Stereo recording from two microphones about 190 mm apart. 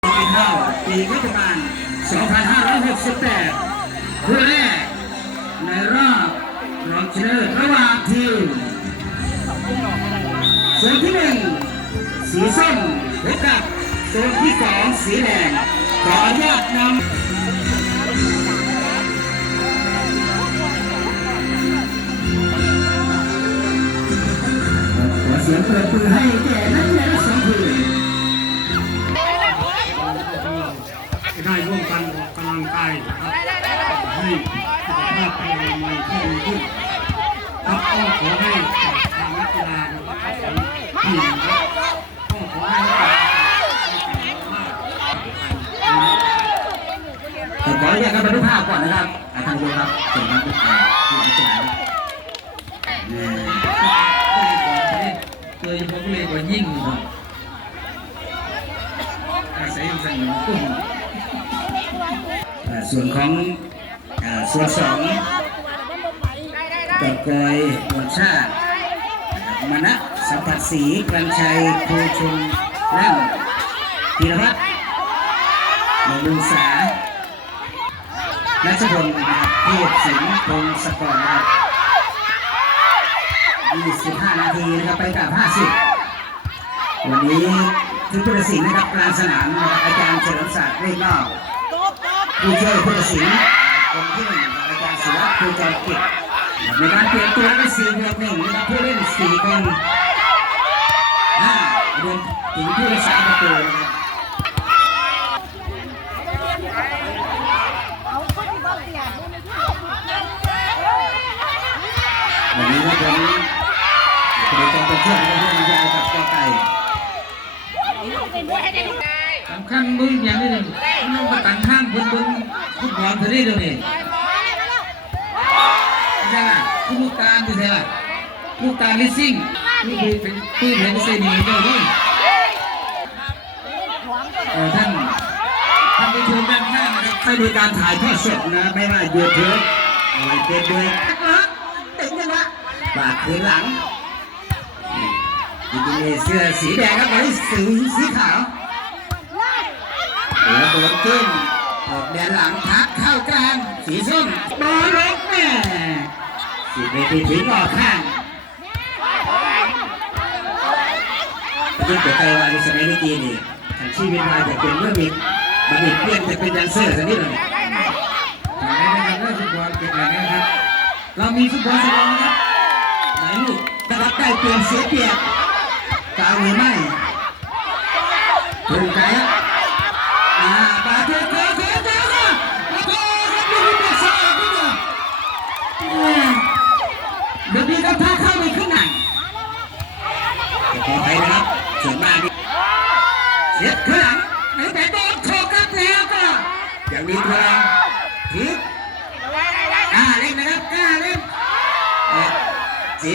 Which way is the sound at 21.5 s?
65° right (ahead or behind).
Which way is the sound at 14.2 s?
40° right (ahead or behind).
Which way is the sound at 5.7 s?
65° right (ahead or behind).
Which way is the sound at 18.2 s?
65° right (ahead or behind).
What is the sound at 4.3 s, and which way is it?
Music, 60° right (ahead or behind).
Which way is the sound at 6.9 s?
65° right (ahead or behind).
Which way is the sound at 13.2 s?
60° right (ahead or behind).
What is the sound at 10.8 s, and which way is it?
A man's voice, 65° right (ahead or behind).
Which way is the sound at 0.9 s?
50° right (ahead or behind).